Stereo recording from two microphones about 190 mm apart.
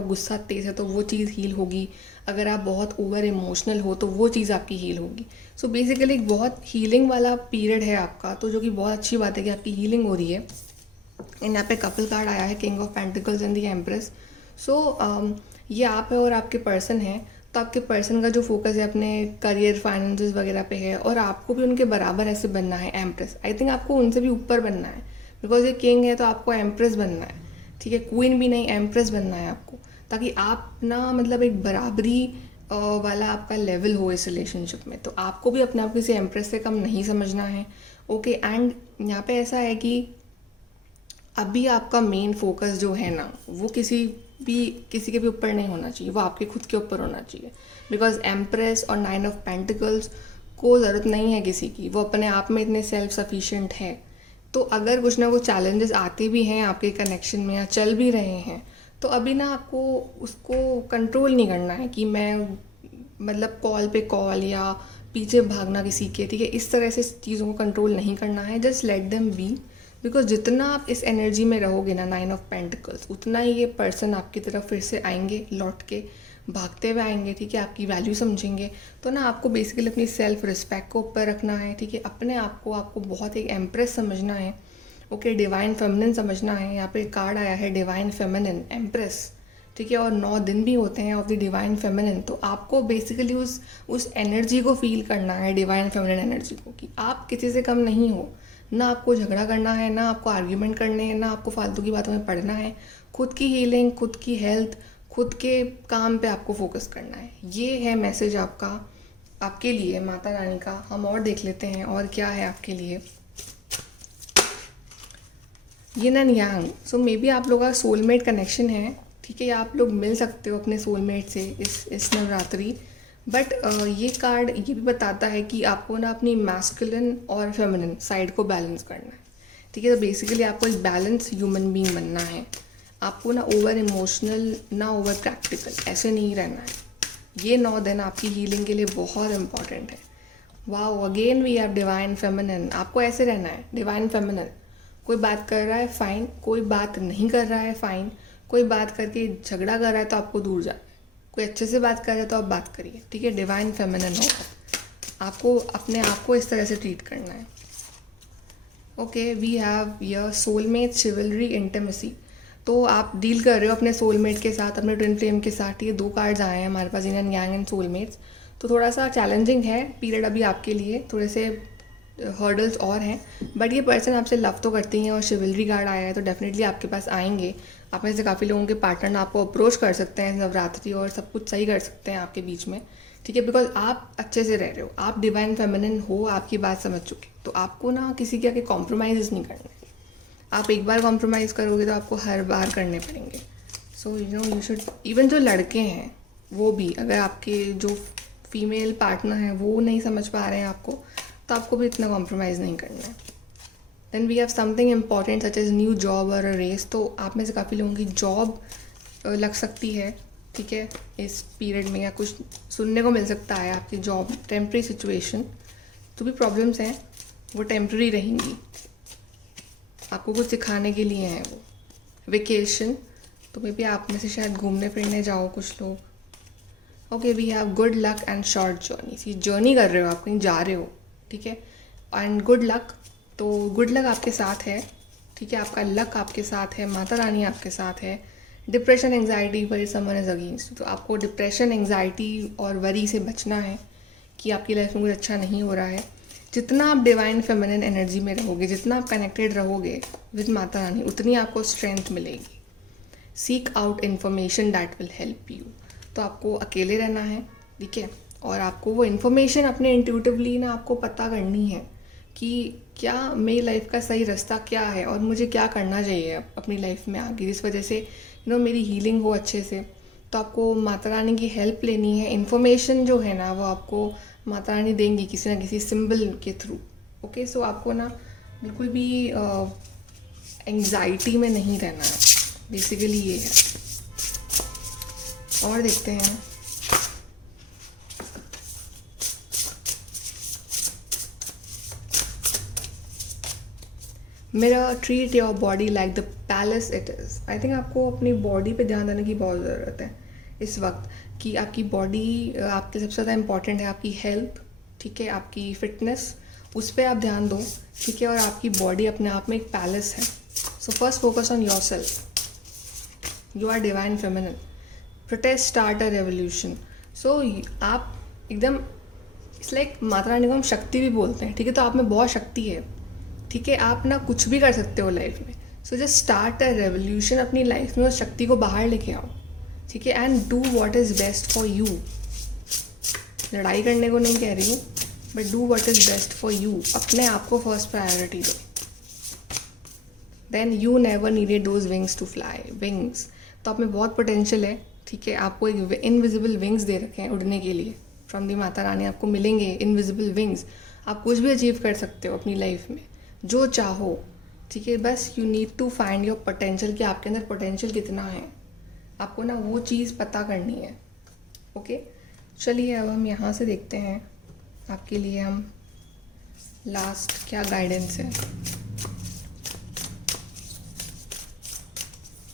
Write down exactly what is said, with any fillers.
गुस्सा तेज़ है तो वो चीज़ हील होगी, अगर आप बहुत ओवर इमोशनल हो तो वो चीज़ आपकी हील होगी। सो so बेसिकली एक बहुत हीलिंग वाला पीरियड है आपका, तो जो कि बहुत अच्छी बात है कि आपकी हीलिंग हो रही है। एंड यहाँ पे कपल कार्ड आया है, king of pentacles and the empress. सो ये आप है और आपके पर्सन है, तो आपके पर्सन का जो फोकस है अपने करियर फाइनेंसेस वगैरह पे है, और आपको भी उनके बराबर ऐसे बनना है एम्प्रेस। आई थिंक आपको उनसे भी ऊपर बनना है, बिकॉज ये किंग है तो आपको एम्प्रेस बनना है, ठीक है, क्वीन भी नहीं, एम्प्रेस बनना है आपको, ताकि आप ना मतलब एक बराबरी वाला आपका लेवल हो इस रिलेशनशिप में। तो आपको भी अपने आप किसी एम्प्रेस से कम नहीं समझना है, ओके। एंड यहाँ पे ऐसा है कि अभी आपका मेन फोकस जो है ना वो किसी भी किसी के भी ऊपर नहीं होना चाहिए, वो आपके खुद के ऊपर होना चाहिए। बिकॉज एम्प्रेस और नाइन ऑफ पेंटिकल्स को ज़रूरत नहीं है किसी की, वो अपने आप में इतने सेल्फ सफिशिएंट है। तो अगर कुछ ना कुछ चैलेंजेस आते भी हैं आपके कनेक्शन में या चल भी रहे हैं, तो अभी ना आपको उसको कंट्रोल नहीं करना है कि मैं मतलब कॉल पे कॉल या पीछे भागना किसी के, ठीक है, इस तरह से चीज़ों को कंट्रोल नहीं करना है। Just let them be, because जितना आप इस एनर्जी में रहोगे ना नाइन ऑफ पेंटिकल्स, उतना ही ये पर्सन आपकी तरफ फिर से आएंगे, लौट के भागते हुए आएंगे, ठीक है, आपकी वैल्यू समझेंगे। तो ना आपको बेसिकली अपनी सेल्फ रिस्पेक्ट को ऊपर रखना है, ठीक है, अपने आप को आपको बहुत एक एम्प्रेस समझना है, ओके, डिवाइन फेमिनिन समझना है। यहाँ पे कार्ड आया है डिवाइन फेमिनिन एम्प्रेस, ठीक है, और नौ दिन भी होते हैं ऑफ द डिवाइन फेमिनिन। तो आपको बेसिकली उस उस एनर्जी को फील करना है, डिवाइन फेमिनिन एनर्जी को, कि आप किसी से कम नहीं हो, ना आपको झगड़ा करना है, ना आपको आर्ग्यूमेंट करने हैं, ना आपको फालतू की बातों में पढ़ना है। खुद की हीलिंग, खुद की हेल्थ, खुद के काम पे आपको फोकस करना है। ये है मैसेज आपका आपके लिए माता रानी का। हम और देख लेते हैं और क्या है आपके लिए। Yin and yang, so may be आप लोगों का सोलमेट कनेक्शन है, ठीक है, या आप लोग मिल सकते हो अपने सोलमेट से इस इस नवरात्रि। बट uh, ये कार्ड ये भी बताता है कि आपको ना अपनी मैस्कुलिन और फेमिनिन साइड को बैलेंस करना है, ठीक है। तो बेसिकली आपको एक बैलेंस ह्यूमन बीइंग बनना है, आपको ना ओवर इमोशनल ना ओवर प्रैक्टिकल ऐसे नहीं रहना है। ये नौ दिन आपकी हीलिंग के लिए बहुत इंपॉर्टेंट है। Wow, again we have divine feminine. आपको ऐसे रहना है डिवाइन फेमिनिन। कोई बात कर रहा है फाइन, कोई बात नहीं कर रहा है फाइन, कोई बात करके झगड़ा कर रहा है तो आपको दूर जाना है, कोई अच्छे से बात कर रहा है तो आप बात करिए, ठीक है, डिवाइन फेमिनिन होगा। आपको अपने आप को इस तरह से ट्रीट करना है, okay. We have your soulmate चिवलरी intimacy. तो आप डील कर रहे हो अपने सोलमेट के साथ, अपने ट्विन फ्लेम के साथ। ये दो कार्ड्स आए हैं हमारे पास, yin and yang and soulmates. तो थोड़ा सा चैलेंजिंग है पीरियड अभी आपके लिए, थोड़े से हर्डल्स और हैं, बट ये पर्सन आपसे लव तो करती हैं और शिवलरी कार्ड आया है तो डेफिनेटली आपके पास आएंगे। आप में से काफ़ी लोगों के पार्टनर आपको अप्रोच कर सकते हैं नवरात्रि और सब कुछ सही कर सकते हैं आपके बीच में, ठीक है, बिकॉज आप अच्छे से रह रहे हो, आप डिवाइन फेमिनिन हो, आपकी बात समझ चुके, तो आपको ना किसी के आगे कॉम्प्रोमाइज़ नहीं करना है। आप एक बार कॉम्प्रोमाइज़ करोगे तो आपको हर बार करने पड़ेंगे। So you know you should, even जो लड़के हैं वो भी, अगर आपके जो फीमेल पार्टनर हैं वो नहीं समझ पा रहे हैं आपको, तो आपको भी इतना कॉम्प्रोमाइज़ नहीं करना है। Then we have something important such as new job और अ रेस। तो आप में से काफ़ी लोगों की जॉब लग सकती है, ठीक है, इस पीरियड में, या कुछ सुनने को मिल सकता है आपकी जॉब टेम्प्रेरी सिचुएशन। जो भी प्रॉब्लम्स हैं वो टेम्प्रेरी रहेंगी, आपको कुछ सिखाने के लिए हैं वो। वेकेशन, तो मे बी आप में से शायद घूमने फिरने जाओ कुछ लोग। Okay, we have good luck and short journeys. ये जर्नी कर रहे हो, आप कहीं जा रहे हो, ठीक है, एंड गुड लक, तो गुड लक आपके साथ है, ठीक है, आपका लक आपके साथ है, माता रानी आपके साथ है। डिप्रेशन एंग्जाइटी पर समवन इज अगेंस्ट, तो आपको डिप्रेशन एंग्जाइटी और वरी से बचना है कि आपकी लाइफ में कुछ अच्छा नहीं हो रहा है। जितना आप डिवाइन फेमिनिन एनर्जी में रहोगे, जितना आप कनेक्टेड रहोगे विद माता रानी, उतनी आपको स्ट्रेंथ मिलेगी। Seek out information that will help you, तो आपको अकेले रहना है, ठीक है, और आपको वो इन्फॉर्मेशन अपने इंट्यूटिवली ना आपको पता करनी है कि क्या मेरी लाइफ का सही रास्ता क्या है और मुझे क्या करना चाहिए अपनी लाइफ में आगे, जिस वजह से यू नो मेरी हीलिंग हो अच्छे से। तो आपको माता रानी की हेल्प लेनी है। इन्फॉर्मेशन जो है ना वो आपको माता रानी देंगी किसी ना किसी सिंबल के थ्रू। ओके, सो आपको ना बिल्कुल भी एंग्जाइटी में नहीं रहना है, बेसिकली ये है। और देखते हैं, mirror, treat your body like the palace it is. I think आपको अपनी बॉडी पे ध्यान देने की बहुत ज़रूरत है इस वक्त, कि आपकी बॉडी आपके सबसे ज़्यादा इम्पॉर्टेंट है, आपकी हेल्थ, ठीक है, आपकी फिटनेस, उस पर आप ध्यान दो, ठीक है, और आपकी बॉडी अपने आप में एक पैलेस है। So first focus on your self, you are divine feminine. Protest start a revolution. सो आप एकदम, इट्स लाइक माता रानी को हम शक्ति भी बोलते हैं, ठीक है, तो आप में बहुत शक्ति है, ठीक है, आप ना कुछ भी कर सकते हो लाइफ में। So just start a revolution, अपनी लाइफ में उस शक्ति को बाहर लेके आओ, ठीक है, and do what is best for you. लड़ाई करने को नहीं कह रही हूँ, but do what is best for you. अपने आप को फर्स्ट प्रायोरिटी दो। Then you never needed those wings to fly. Wings, तो आप में बहुत पोटेंशियल है, ठीक है, आपको एक इनविजिबल विंग्स दे रखे हैं उड़ने के लिए फ्रॉम दी माता रानी। आपको मिलेंगे इनविजिबल विंग्स, आप कुछ भी अचीव कर सकते हो अपनी लाइफ में, जो चाहो, ठीक है, बस you need to find your potential, कि आपके अंदर पोटेंशियल कितना है, आपको ना वो चीज़ पता करनी है। ओके, चलिए अब हम यहाँ से देखते हैं आपके लिए हम लास्ट क्या गाइडेंस है।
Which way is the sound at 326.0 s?
40° left (ahead or behind).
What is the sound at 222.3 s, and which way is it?
A woman's voice, 45° left (ahead or behind).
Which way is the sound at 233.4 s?
45° left (ahead or behind).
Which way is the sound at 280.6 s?
45° left (ahead or behind).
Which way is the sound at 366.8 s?
45° left (ahead or behind).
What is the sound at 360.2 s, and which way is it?
A woman's voice, 50° left (ahead or behind).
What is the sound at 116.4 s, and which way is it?
A woman's voice, 45° left (ahead or behind).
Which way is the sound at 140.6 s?
40° left (ahead or behind).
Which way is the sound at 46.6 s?
35° left (ahead or behind).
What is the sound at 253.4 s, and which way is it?
Speech, 40° left (ahead or behind).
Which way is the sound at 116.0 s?
45° left (ahead or behind).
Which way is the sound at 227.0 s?
45° left (ahead or behind).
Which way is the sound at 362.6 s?
50° left (ahead or behind).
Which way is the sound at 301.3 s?
40° left (ahead or behind).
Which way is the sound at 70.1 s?
40° left (ahead or behind).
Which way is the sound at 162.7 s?
50° left (ahead or behind).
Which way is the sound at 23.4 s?
35° left (ahead or behind).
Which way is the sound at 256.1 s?
50° left (ahead or behind).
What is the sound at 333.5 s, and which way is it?
Speech, 45° left (ahead or behind).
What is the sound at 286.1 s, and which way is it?
A woman's voice, 50° left (ahead or behind).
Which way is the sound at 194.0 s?
50° left (ahead or behind).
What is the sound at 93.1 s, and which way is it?
Speech, 35° left (ahead or behind).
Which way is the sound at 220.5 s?
50° left (ahead or behind).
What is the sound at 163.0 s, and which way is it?
Speech, 45° left (ahead or behind).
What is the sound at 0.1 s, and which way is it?
Speech, 40° left (ahead or behind).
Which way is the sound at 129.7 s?
45° left (ahead or behind).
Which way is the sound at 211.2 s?
50° left (ahead or behind).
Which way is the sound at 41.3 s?
40° left (ahead or behind).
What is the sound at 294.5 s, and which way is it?
A woman's voice, 40° left (ahead or behind).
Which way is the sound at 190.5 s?
50° left (ahead or behind).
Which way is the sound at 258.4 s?
40° left (ahead or behind).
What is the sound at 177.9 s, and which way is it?
Speech, 50° left (ahead or behind).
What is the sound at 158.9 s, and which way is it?
A woman's voice, 45° left (ahead or behind).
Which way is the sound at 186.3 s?
40° left (ahead or behind).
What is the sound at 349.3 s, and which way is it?
Speech, 40° left (ahead or behind).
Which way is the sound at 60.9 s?
35° left (ahead or behind).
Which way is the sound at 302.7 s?
40° left (ahead or behind).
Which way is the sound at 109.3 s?
55° left (ahead or behind).